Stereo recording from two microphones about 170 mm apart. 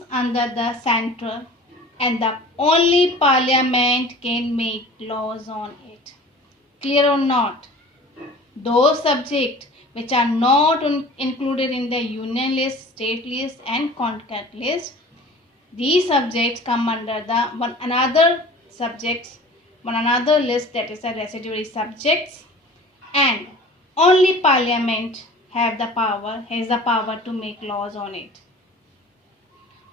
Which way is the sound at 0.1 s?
35° left (ahead or behind).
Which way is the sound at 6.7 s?
35° left (ahead or behind).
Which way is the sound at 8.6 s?
35° left (ahead or behind).